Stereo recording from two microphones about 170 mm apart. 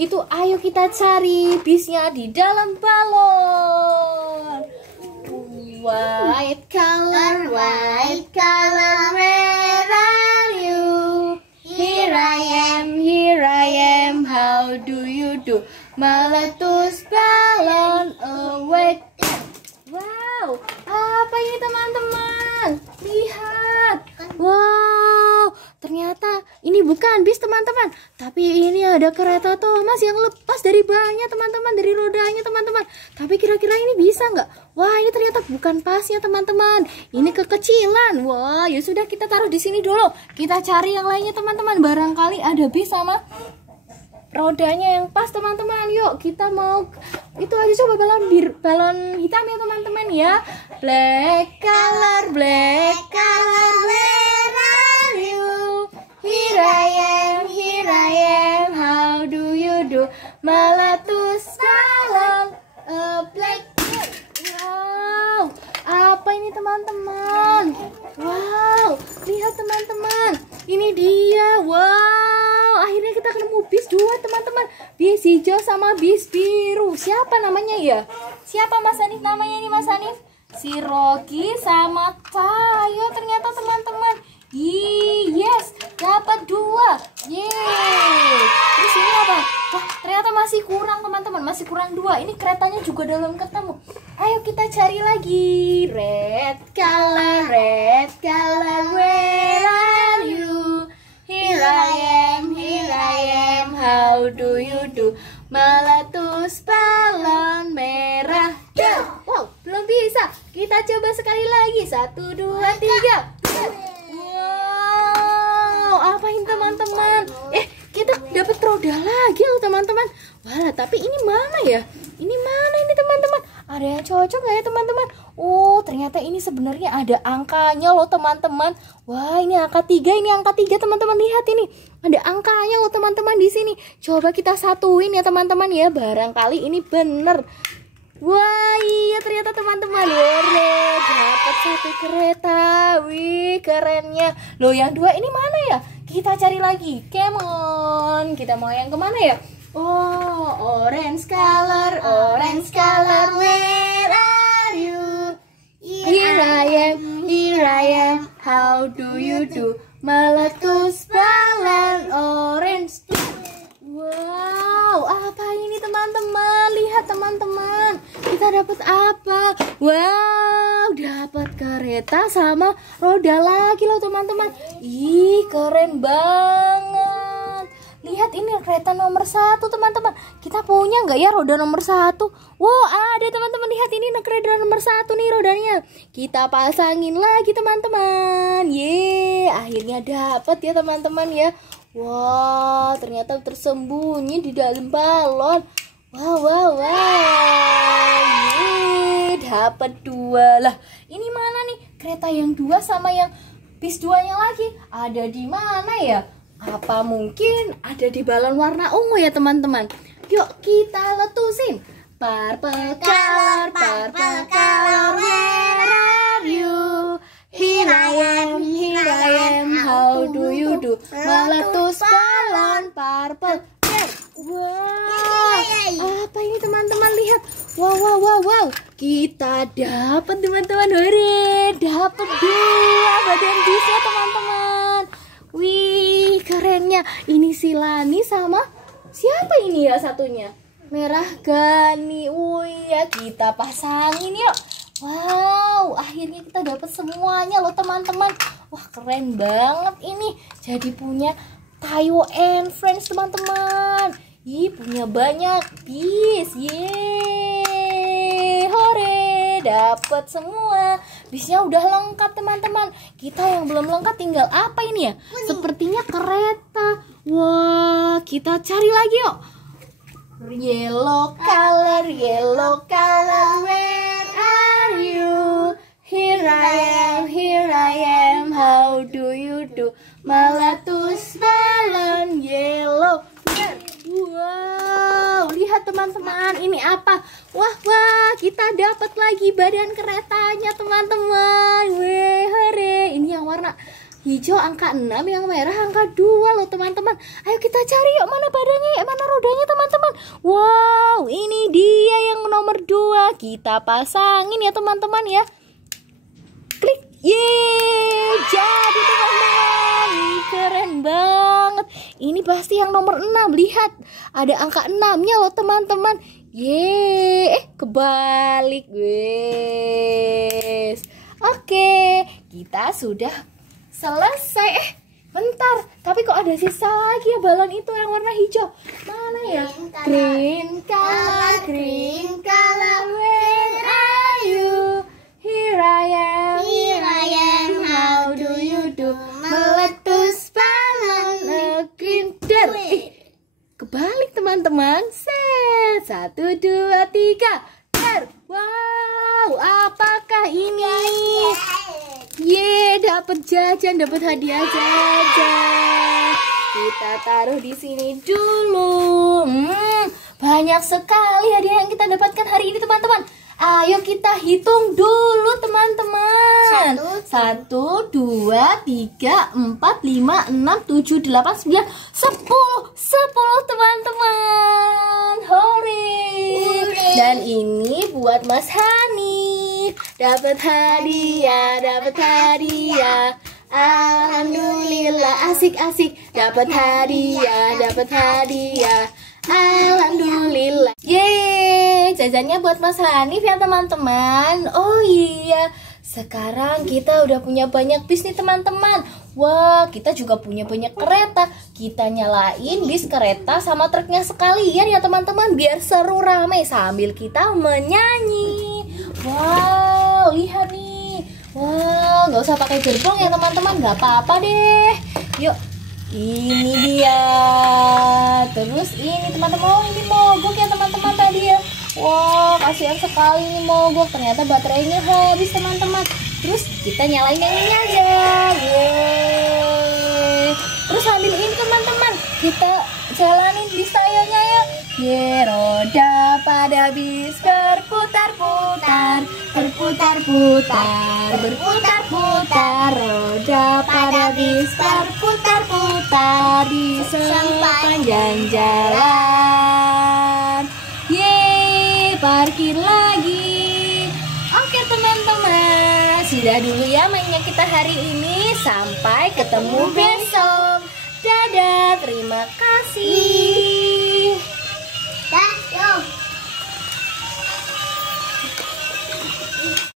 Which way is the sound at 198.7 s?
40° right (ahead or behind).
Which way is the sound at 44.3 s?
40° right (ahead or behind).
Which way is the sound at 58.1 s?
60° right (ahead or behind).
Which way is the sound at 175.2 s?
30° right (ahead or behind).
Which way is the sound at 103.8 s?
70° right (ahead or behind).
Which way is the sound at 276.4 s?
60° right (ahead or behind).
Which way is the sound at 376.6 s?
60° right (ahead or behind).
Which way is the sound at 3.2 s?
50° right (ahead or behind).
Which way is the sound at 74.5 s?
65° right (ahead or behind).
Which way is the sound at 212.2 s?
70° right (ahead or behind).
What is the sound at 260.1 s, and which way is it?
Child singing, 35° right (ahead or behind).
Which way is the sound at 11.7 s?
65° right (ahead or behind).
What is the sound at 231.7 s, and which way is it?
A child's voice, 35° left (ahead or behind).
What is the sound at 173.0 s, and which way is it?
Speech, 50° right (ahead or behind).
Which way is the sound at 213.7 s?
50° right (ahead or behind).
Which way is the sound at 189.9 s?
40° right (ahead or behind).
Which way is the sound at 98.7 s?
40° right (ahead or behind).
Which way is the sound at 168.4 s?
60° right (ahead or behind).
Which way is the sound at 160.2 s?
50° right (ahead or behind).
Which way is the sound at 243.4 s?
35° right (ahead or behind).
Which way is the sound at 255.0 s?
35° right (ahead or behind).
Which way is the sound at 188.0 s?
40° right (ahead or behind).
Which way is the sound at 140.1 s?
40° right (ahead or behind).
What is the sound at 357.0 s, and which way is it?
Speech, 60° right (ahead or behind).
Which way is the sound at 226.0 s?
40° left (ahead or behind).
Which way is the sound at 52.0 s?
85° right.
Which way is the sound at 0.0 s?
35° right (ahead or behind).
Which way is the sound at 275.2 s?
70° right (ahead or behind).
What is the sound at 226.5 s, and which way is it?
Music, 60° left (ahead or behind).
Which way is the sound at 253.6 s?
35° right (ahead or behind).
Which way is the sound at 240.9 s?
55° right (ahead or behind).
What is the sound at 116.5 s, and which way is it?
Speech, 65° right (ahead or behind).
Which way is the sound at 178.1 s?
25° right (ahead or behind).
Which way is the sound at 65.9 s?
45° right (ahead or behind).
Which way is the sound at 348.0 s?
65° right (ahead or behind).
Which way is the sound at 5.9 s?
50° right (ahead or behind).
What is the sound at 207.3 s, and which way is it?
A child's voice, 55° right (ahead or behind).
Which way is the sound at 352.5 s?
55° right (ahead or behind).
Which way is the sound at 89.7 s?
30° right (ahead or behind).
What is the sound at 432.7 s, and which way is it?
Child singing, 45° right (ahead or behind).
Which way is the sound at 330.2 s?
60° right (ahead or behind).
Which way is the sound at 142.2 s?
65° right (ahead or behind).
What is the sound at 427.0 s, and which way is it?
Child singing, 50° right (ahead or behind).